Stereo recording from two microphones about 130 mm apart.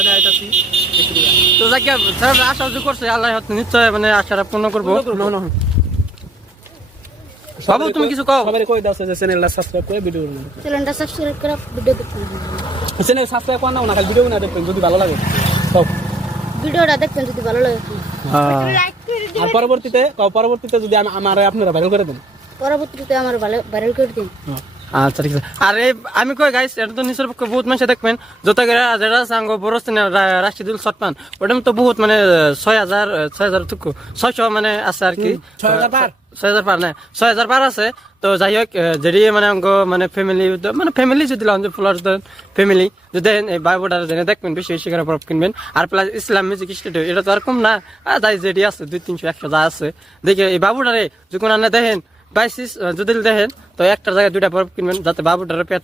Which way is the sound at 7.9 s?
Centre (ahead or behind).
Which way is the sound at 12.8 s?
55° right (ahead or behind).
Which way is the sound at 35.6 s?
70° right (ahead or behind).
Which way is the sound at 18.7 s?
85° left.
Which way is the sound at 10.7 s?
5° right (ahead or behind).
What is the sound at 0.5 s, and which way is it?
Vehicle, 65° right (ahead or behind).